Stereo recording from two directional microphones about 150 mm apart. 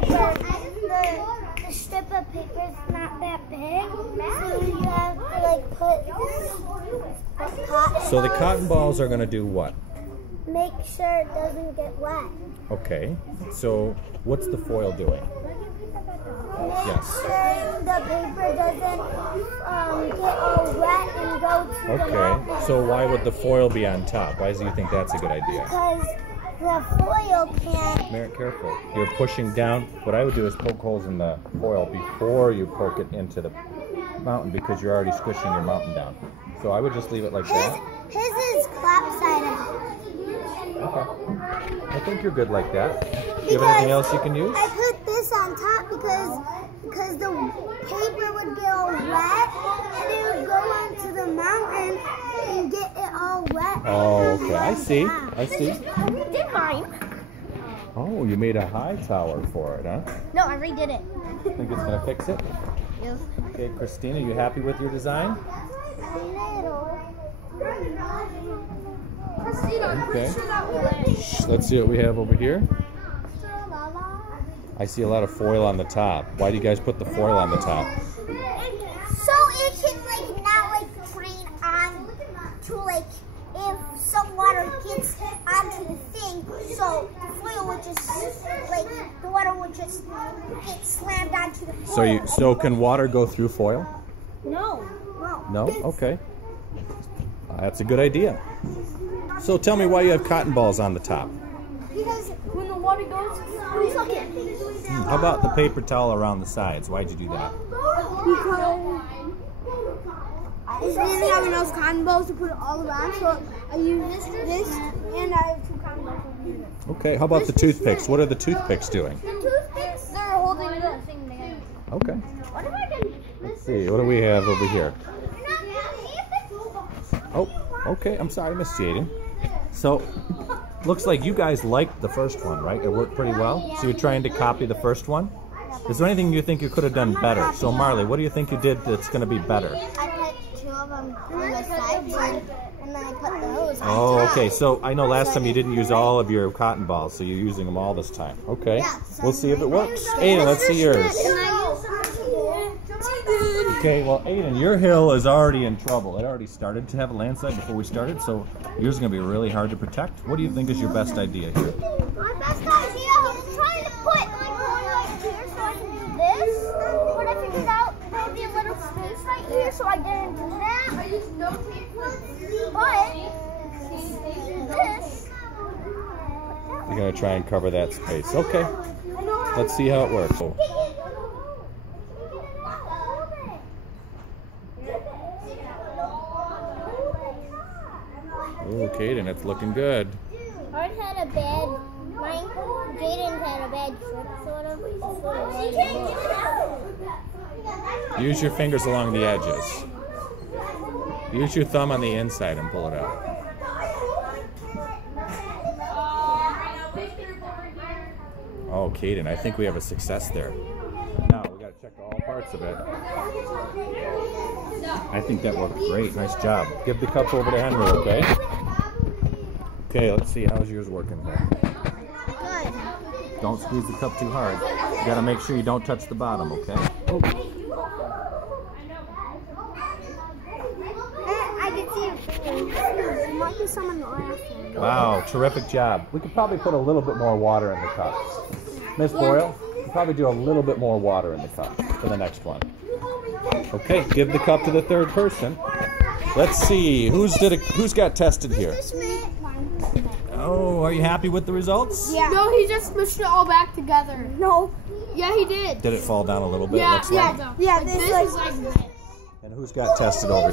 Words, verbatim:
But the, the strip of paper is not that big, so you have to like put the cotton. So the cotton balls are going to do what? Make sure it doesn't get wet. Okay. So what's the foil doing? Make yes. sure the paper doesn't um, get all wet and go to okay. the magnet. So why would the foil be on top? Why do you think that's a good idea? Because the foil can't... Merritt, careful. You're pushing down. What I would do is poke holes in the foil before you poke it into the mountain because you're already squishing your mountain down. So I would just leave it like his, that. His is clap side up. Okay. I think you're good like that. Do you have anything else you can use? I put this on top because because the paper would get all wet and it would go onto the mountain and get it all wet. Oh, okay. I see. I see. I redid mine. Oh, you made a high tower for it, huh? No, I redid it. Think it's gonna fix it? Yes. Okay, Christina, you happy with your design? A little. Okay. Let's see what we have over here. I see a lot of foil on the top. Why do you guys put the foil on the top? So it can like not like drain on to like if some water gets onto the thing, so the foil would just like the water would just get slammed onto the foil. So you so can water go through foil? No. No. No? Okay. Uh, that's a good idea. So tell me why you have cotton balls on the top. Because when the water goes, we suck it. Hmm. How about the paper towel around the sides? Why'd you do that? Because I didn't have enough cotton balls to put it all around, so I used this and I have two cotton balls over here. Okay, how about the toothpicks? What are the toothpicks doing? The toothpicks, they're holding the thing together. Okay. What if I can... Let's see, what do we have over here? Oh, okay, I'm sorry, Miss Jaden. So, looks like you guys liked the first one, right? It worked pretty well? So you're trying to copy the first one? Is there anything you think you could have done better? So Marley, what do you think you did that's going to be better? I put two of them on the sides and then I put the hose on Oh, top. Okay. So I know last time you didn't use all of your cotton balls, so you're using them all this time. Okay. Yeah, so we'll see if it works. Aiden, let's see yours. Okay, well, Aiden, your hill is already in trouble. It already started to have a landslide before we started, so yours is going to be really hard to protect. What do you think is your best idea here? My best idea, I was trying to put like one right here so I can do this, but I figured out there would be a little space right here, so I didn't do that. I used no paper, but this. You're going to try and cover that space. Okay, let's see how it works. Oh, Kaden, it's looking good. Ours had a bad, mine, Jaden's had a bad trip, sort of. She can't get it out. Use your fingers along the edges. Use your thumb on the inside and pull it out. Oh, Kaden, I think we have a success there. Now, we got to check all parts of it. I think that worked great. Nice job. Give the cup over to Henry, okay? Okay, let's see. How's yours working here? Good. Don't squeeze the cup too hard. You got to make sure you don't touch the bottom, okay? Oh. I can see it. Might be someone laughing. Wow, terrific job. We could probably put a little bit more water in the cup. Miss Boyle, you could probably do a little bit more water in the cup for the next one. Okay, give the cup to the third person. Let's see who's did a, who's got tested here. Oh, are you happy with the results? Yeah. No, he just smushed it all back together. No. Yeah, he did. Did it fall down a little bit? Yeah, yeah, like yeah. This, this like, and who's got tested over here?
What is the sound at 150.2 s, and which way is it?
Speech, 5° left (ahead or behind).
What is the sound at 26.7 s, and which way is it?
A child's voice, 35° left (ahead or behind).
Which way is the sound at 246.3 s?
10° left (ahead or behind).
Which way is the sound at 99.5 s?
10° left (ahead or behind).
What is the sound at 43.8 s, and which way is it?
Speech, centre (ahead or behind).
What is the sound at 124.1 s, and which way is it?
Speech, 60° left (ahead or behind).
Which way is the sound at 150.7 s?
20° left (ahead or behind).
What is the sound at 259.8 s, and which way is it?
Speech, 35° left (ahead or behind).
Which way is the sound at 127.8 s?
20° left (ahead or behind).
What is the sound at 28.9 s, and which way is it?
Speech, centre (ahead or behind).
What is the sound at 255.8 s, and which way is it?
Speech, 20° left (ahead or behind).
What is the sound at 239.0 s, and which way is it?
Speech, 20° left (ahead or behind).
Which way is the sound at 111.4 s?
40° left (ahead or behind).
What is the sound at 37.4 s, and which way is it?
Children playing, 65° left (ahead or behind).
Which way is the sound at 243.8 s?
5° left (ahead or behind).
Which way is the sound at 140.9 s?
65° left (ahead or behind).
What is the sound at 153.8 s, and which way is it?
Speech, 35° left (ahead or behind).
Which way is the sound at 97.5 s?
20° left (ahead or behind).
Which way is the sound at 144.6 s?
10° left (ahead or behind).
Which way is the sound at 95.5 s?
20° left (ahead or behind).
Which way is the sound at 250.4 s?
10° left (ahead or behind).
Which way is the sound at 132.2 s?
30° left (ahead or behind).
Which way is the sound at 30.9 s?
25° left (ahead or behind).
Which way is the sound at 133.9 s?
15° left (ahead or behind).